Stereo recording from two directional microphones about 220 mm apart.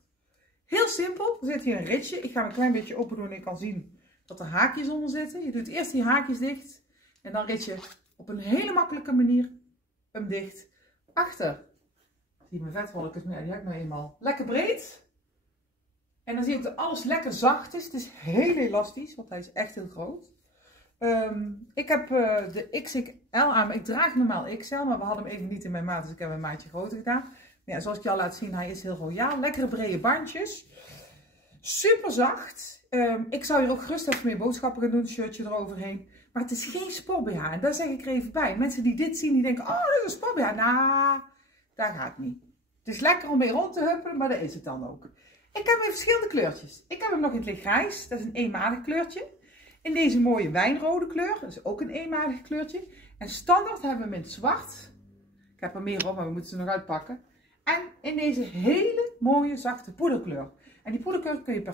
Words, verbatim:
Heel simpel. Er zit hier een ritje. Ik ga hem een klein beetje open doen en je kan zien dat er haakjes onder zitten. Je doet eerst die haakjes dicht. En dan rit je op een hele makkelijke manier hem dicht. Achter. Zie je mijn vetwolkjes? Maar ja, die heb ik nou eenmaal. Lekker breed. En dan zie je ook dat alles lekker zacht is. Het is heel elastisch, want hij is echt heel groot. Um, ik heb uh, de X X L aan, maar ik draag normaal X L, maar we hadden hem even niet in mijn maat, dus ik heb hem een maatje groter gedaan. Maar ja, zoals ik je al laat zien, hij is heel royaal. Lekkere brede bandjes. Super zacht. Um, ik zou hier ook gerust even mee boodschappen gaan doen, een shirtje eroverheen. Maar het is geen sport B H. En daar zeg ik er even bij. Mensen die dit zien, die denken, oh, dat is een sport B H. Nou, daar gaat het niet. Het is lekker om mee rond te huppelen, maar dat is het dan ook. Ik heb hem in verschillende kleurtjes. Ik heb hem nog in het lichtgrijs. Dat is een eenmalig kleurtje. In deze mooie wijnrode kleur. Dat is ook een eenmalig kleurtje. En standaard hebben we hem in het zwart. Ik heb er meer op, maar we moeten ze nog uitpakken. En in deze hele mooie zachte poederkleur. En die poederkleur kun je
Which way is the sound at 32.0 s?
15° left (ahead or behind).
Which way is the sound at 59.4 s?
10° left (ahead or behind).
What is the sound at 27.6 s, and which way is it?
Speech, 10° left (ahead or behind).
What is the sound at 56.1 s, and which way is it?
Speech, 5° left (ahead or behind).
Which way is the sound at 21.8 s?
15° left (ahead or behind).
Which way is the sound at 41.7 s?
15° left (ahead or behind).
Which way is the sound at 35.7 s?
15° left (ahead or behind).